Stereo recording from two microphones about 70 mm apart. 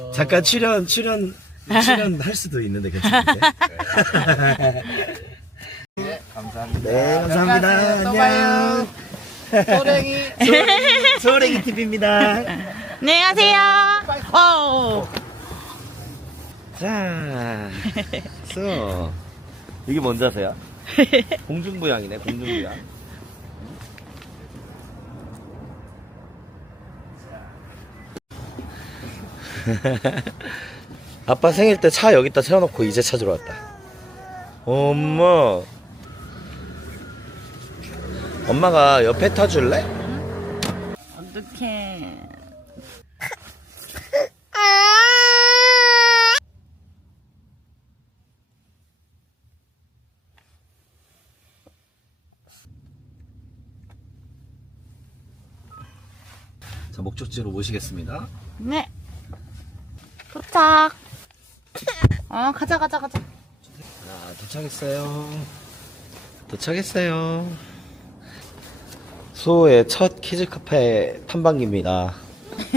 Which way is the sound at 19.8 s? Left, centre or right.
Right.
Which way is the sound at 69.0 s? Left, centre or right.
Centre.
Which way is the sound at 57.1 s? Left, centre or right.
Centre.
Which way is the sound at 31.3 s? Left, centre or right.
Centre.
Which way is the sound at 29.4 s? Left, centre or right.
Centre.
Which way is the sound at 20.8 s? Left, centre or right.
Centre.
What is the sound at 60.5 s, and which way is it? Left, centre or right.
Speech, right.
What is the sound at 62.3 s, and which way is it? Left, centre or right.
Speech, centre.